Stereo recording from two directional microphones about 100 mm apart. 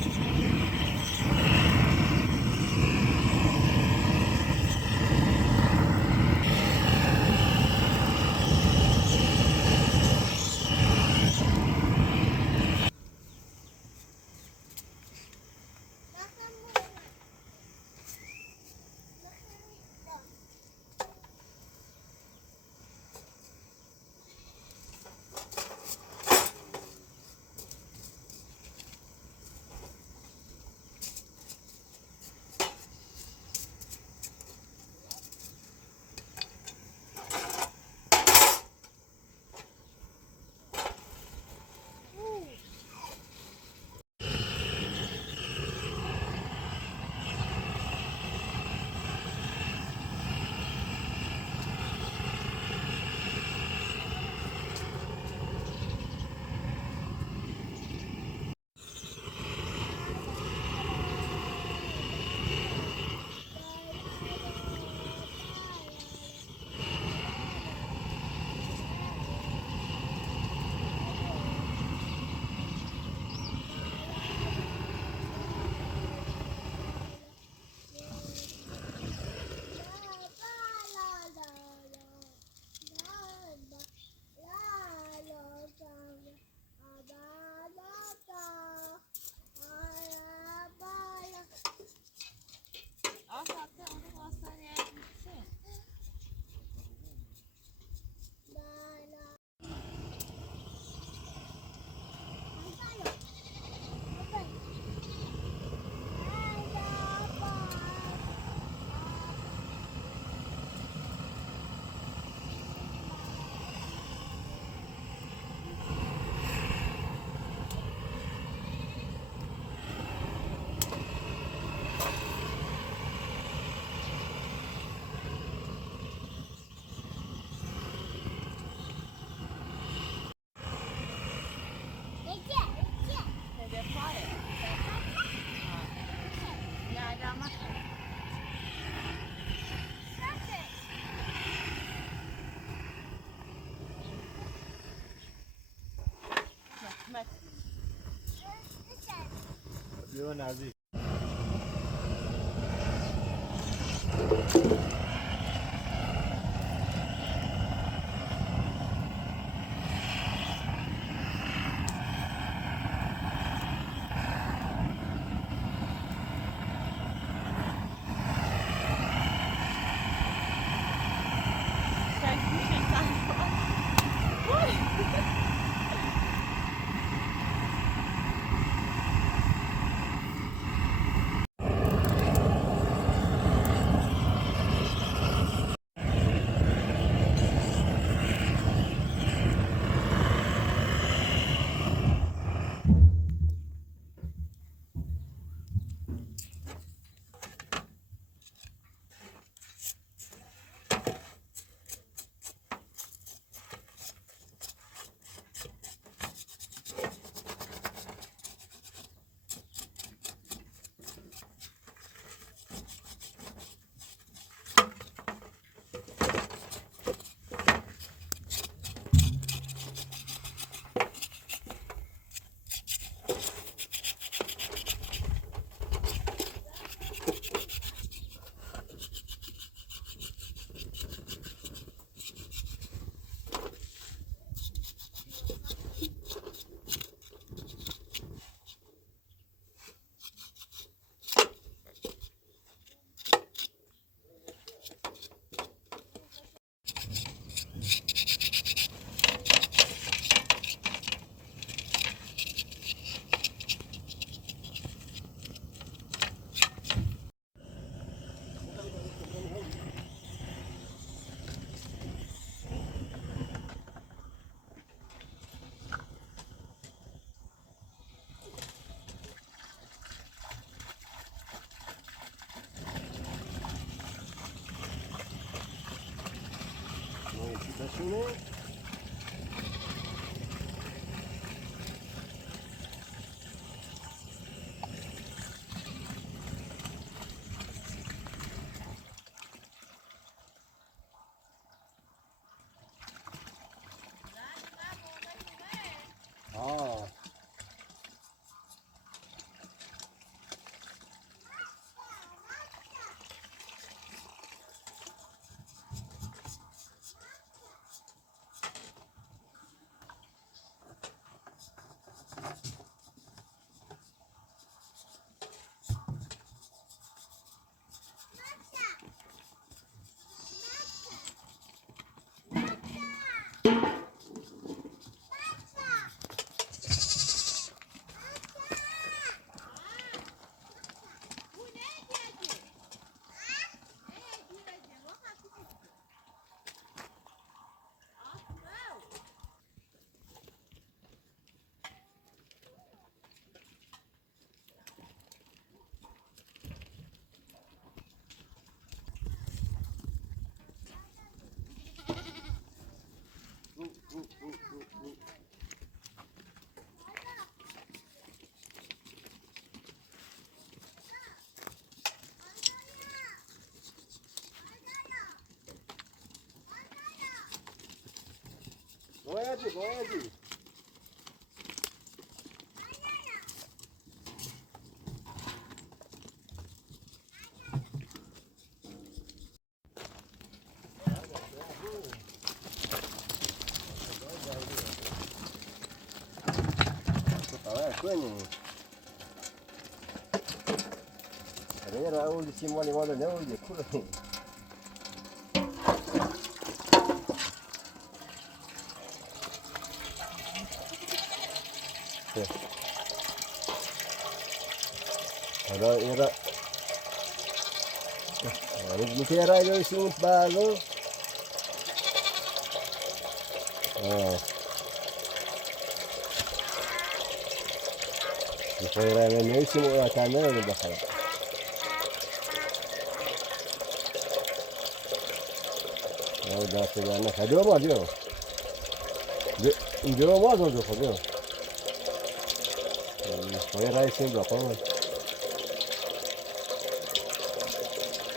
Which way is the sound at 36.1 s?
10° left (ahead or behind).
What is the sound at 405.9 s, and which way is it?
Speech, 90° right.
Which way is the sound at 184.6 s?
15° right (ahead or behind).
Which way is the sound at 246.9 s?
45° right (ahead or behind).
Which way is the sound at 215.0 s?
Centre (ahead or behind).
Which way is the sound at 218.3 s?
Centre (ahead or behind).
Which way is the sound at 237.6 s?
55° right (ahead or behind).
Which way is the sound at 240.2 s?
35° right (ahead or behind).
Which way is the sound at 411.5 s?
90° right.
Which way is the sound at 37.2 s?
Centre (ahead or behind).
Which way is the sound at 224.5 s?
15° right (ahead or behind).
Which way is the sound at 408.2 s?
90° right.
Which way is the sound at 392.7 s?
25° right (ahead or behind).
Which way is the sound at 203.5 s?
15° left (ahead or behind).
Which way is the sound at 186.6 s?
5° left (ahead or behind).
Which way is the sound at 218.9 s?
10° left (ahead or behind).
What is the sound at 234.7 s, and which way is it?
Sawing, 55° right (ahead or behind).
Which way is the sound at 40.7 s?
5° right (ahead or behind).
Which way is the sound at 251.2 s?
15° right (ahead or behind).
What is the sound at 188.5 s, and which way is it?
Vehicle, 25° right (ahead or behind).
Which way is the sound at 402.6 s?
90° right.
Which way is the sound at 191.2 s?
35° left (ahead or behind).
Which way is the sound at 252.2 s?
45° right (ahead or behind).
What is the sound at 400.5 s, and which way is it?
Water, 90° right.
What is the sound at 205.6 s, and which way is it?
Rub, 5° left (ahead or behind).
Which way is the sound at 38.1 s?
5° right (ahead or behind).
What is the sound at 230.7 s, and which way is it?
Rub, 25° right (ahead or behind).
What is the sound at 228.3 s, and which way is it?
Rub, 5° right (ahead or behind).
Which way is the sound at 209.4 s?
5° left (ahead or behind).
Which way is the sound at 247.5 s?
40° right (ahead or behind).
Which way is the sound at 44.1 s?
15° right (ahead or behind).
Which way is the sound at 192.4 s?
55° left (ahead or behind).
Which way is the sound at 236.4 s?
55° right (ahead or behind).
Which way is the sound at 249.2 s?
45° right (ahead or behind).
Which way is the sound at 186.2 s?
10° right (ahead or behind).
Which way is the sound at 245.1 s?
35° right (ahead or behind).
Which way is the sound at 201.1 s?
15° left (ahead or behind).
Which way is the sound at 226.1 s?
Centre (ahead or behind).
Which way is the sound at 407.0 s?
90° right.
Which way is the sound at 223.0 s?
10° right (ahead or behind).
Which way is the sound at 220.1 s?
10° right (ahead or behind).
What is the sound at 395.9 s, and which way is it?
Water, 5° left (ahead or behind).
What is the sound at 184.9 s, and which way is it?
Vehicle, 25° right (ahead or behind).